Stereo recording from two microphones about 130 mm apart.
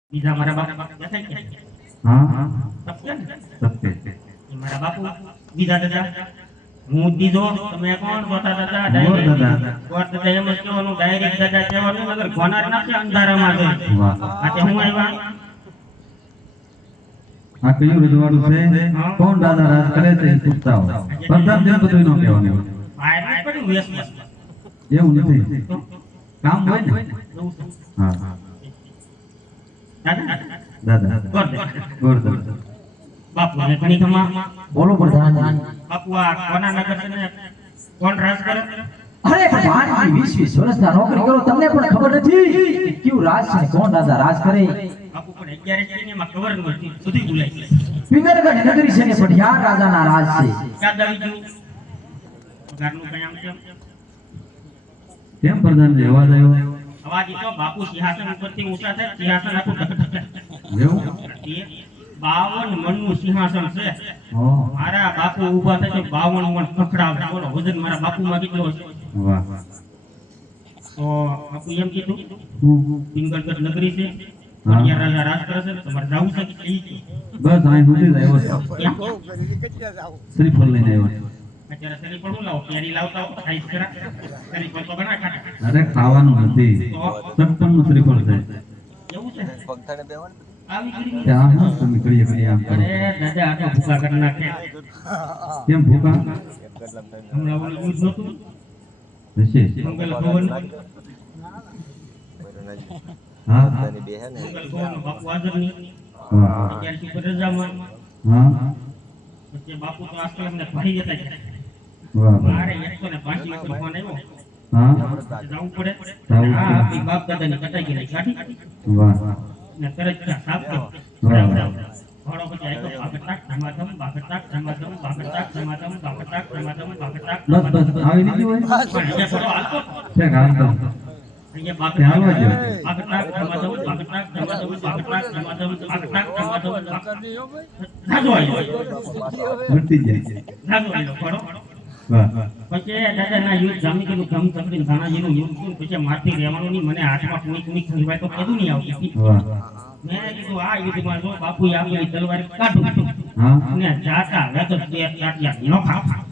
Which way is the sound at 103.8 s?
20° right (ahead or behind).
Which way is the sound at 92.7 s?
45° right (ahead or behind).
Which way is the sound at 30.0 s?
15° right (ahead or behind).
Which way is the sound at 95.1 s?
45° right (ahead or behind).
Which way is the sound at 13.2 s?
15° right (ahead or behind).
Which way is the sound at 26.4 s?
20° right (ahead or behind).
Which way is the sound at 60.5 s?
45° right (ahead or behind).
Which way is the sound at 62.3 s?
10° right (ahead or behind).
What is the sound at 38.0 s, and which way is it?
A man's voice, 5° right (ahead or behind).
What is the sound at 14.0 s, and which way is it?
A man's voice, 40° right (ahead or behind).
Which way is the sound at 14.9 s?
25° right (ahead or behind).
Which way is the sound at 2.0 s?
25° right (ahead or behind).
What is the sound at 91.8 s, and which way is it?
A man's voice, 25° right (ahead or behind).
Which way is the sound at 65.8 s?
40° right (ahead or behind).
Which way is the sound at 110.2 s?
35° right (ahead or behind).